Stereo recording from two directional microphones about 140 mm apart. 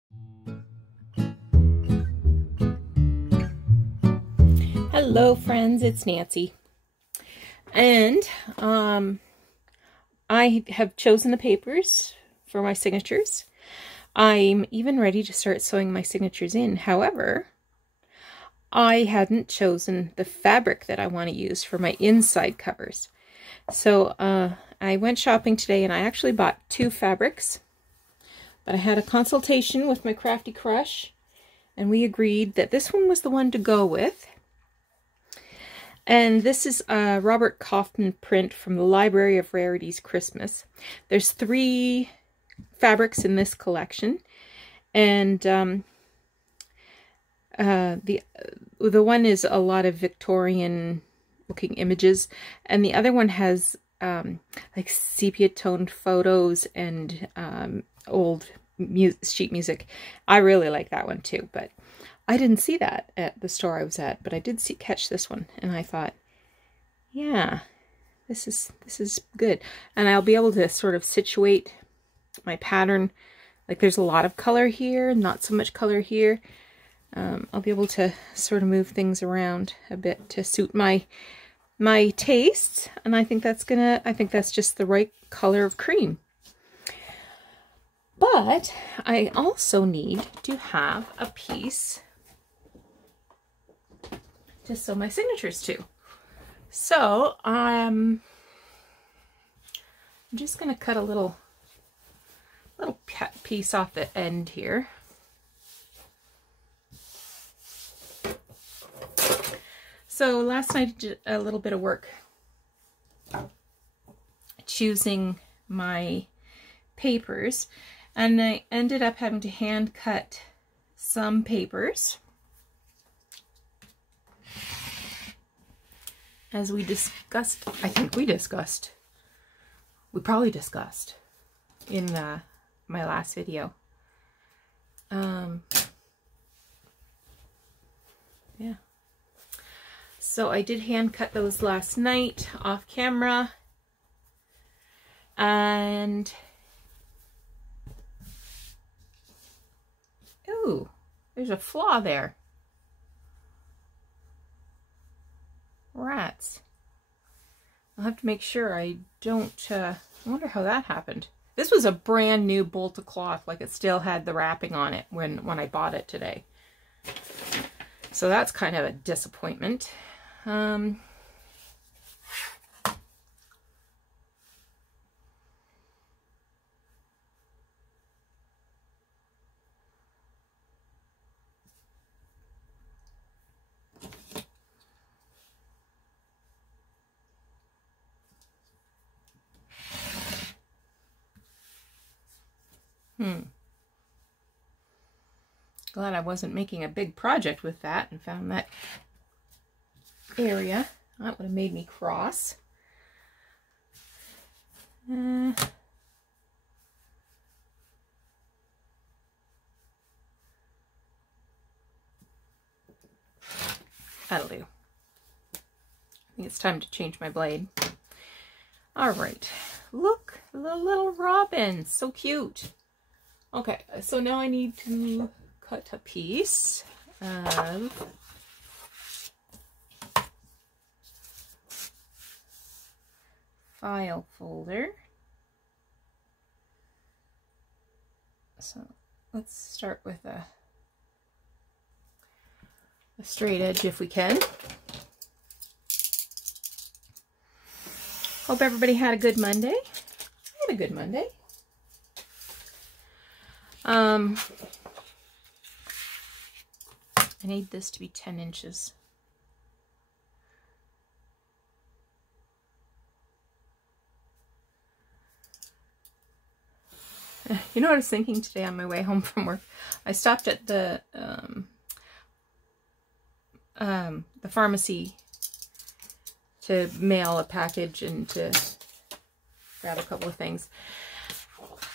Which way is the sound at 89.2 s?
25° right (ahead or behind).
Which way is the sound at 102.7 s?
5° right (ahead or behind).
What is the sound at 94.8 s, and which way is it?
Speech, 20° right (ahead or behind).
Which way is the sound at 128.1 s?
10° right (ahead or behind).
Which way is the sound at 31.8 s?
20° left (ahead or behind).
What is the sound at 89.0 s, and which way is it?
Speech, centre (ahead or behind).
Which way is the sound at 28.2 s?
30° left (ahead or behind).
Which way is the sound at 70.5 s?
15° left (ahead or behind).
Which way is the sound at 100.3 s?
25° right (ahead or behind).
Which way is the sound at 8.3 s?
40° right (ahead or behind).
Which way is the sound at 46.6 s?
5° left (ahead or behind).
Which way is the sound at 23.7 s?
5° left (ahead or behind).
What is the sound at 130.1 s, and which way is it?
Speech, 20° right (ahead or behind).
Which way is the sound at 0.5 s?
Centre (ahead or behind).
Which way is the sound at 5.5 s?
35° right (ahead or behind).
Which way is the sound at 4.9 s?
40° right (ahead or behind).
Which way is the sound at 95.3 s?
Centre (ahead or behind).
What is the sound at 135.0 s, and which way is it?
Speech, 20° right (ahead or behind).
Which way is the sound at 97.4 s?
10° right (ahead or behind).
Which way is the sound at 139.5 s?
10° right (ahead or behind).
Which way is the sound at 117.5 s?
Centre (ahead or behind).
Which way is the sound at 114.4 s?
Centre (ahead or behind).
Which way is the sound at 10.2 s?
5° right (ahead or behind).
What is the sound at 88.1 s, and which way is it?
A woman's voice, 35° left (ahead or behind).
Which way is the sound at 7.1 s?
65° right (ahead or behind).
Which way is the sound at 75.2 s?
15° right (ahead or behind).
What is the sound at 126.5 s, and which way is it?
A woman's voice, 15° left (ahead or behind).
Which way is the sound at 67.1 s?
10° left (ahead or behind).